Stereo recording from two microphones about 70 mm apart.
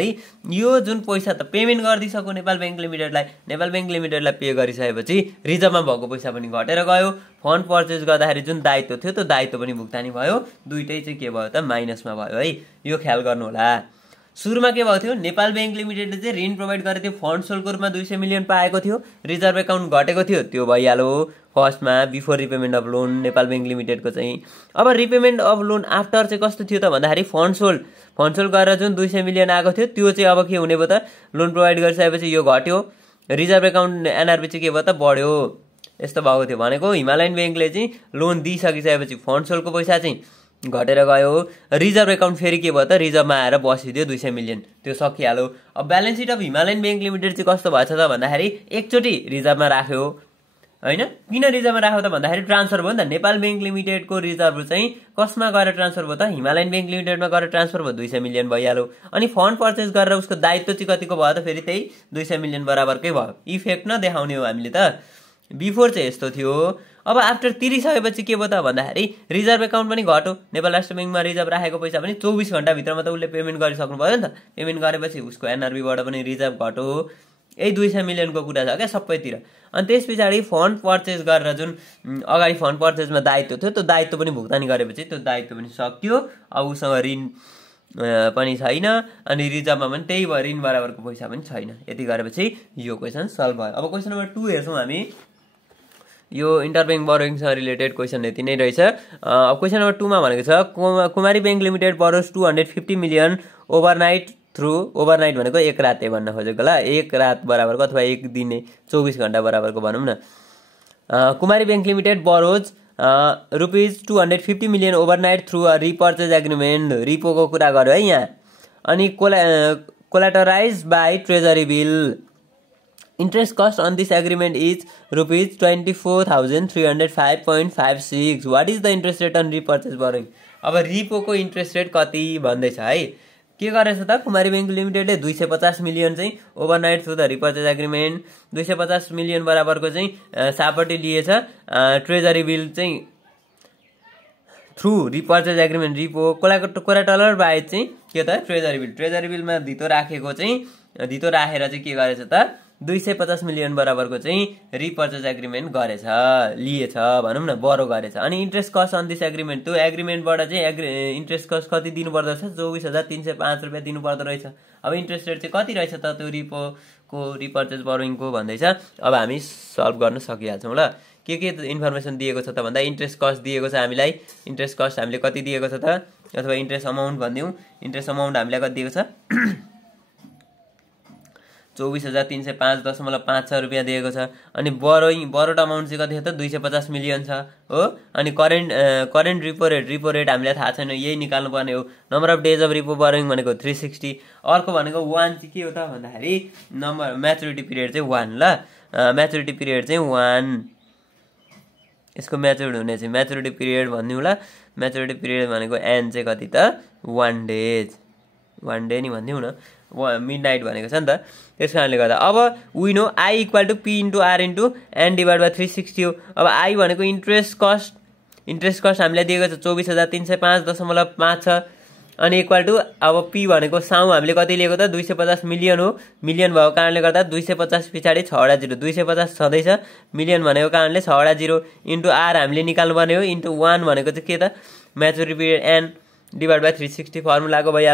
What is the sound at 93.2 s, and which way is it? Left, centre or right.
Speech, left.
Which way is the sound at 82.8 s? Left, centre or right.
Right.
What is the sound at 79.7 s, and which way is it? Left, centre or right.
Speech, right.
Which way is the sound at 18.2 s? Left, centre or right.
Right.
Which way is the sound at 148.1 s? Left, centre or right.
Centre.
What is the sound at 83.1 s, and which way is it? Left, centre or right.
Speech, right.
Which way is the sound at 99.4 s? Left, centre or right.
Right.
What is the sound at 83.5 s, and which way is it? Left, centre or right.
Speech, right.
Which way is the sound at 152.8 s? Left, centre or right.
Right.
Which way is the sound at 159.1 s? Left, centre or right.
Right.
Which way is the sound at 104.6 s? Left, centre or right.
Right.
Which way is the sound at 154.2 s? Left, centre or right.
Centre.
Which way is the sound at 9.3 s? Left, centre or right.
Centre.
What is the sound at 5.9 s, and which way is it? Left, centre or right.
Speech, centre.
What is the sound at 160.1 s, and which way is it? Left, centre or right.
Speech, right.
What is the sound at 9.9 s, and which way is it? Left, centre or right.
Speech, centre.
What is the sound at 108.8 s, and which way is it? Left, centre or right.
Speech, right.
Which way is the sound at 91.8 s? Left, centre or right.
Centre.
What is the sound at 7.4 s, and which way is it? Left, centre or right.
Speech, right.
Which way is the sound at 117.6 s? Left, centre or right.
Right.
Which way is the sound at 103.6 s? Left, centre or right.
Right.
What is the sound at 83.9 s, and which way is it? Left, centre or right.
Speech, right.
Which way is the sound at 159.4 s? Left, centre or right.
Centre.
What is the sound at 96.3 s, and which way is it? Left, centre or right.
Speech, centre.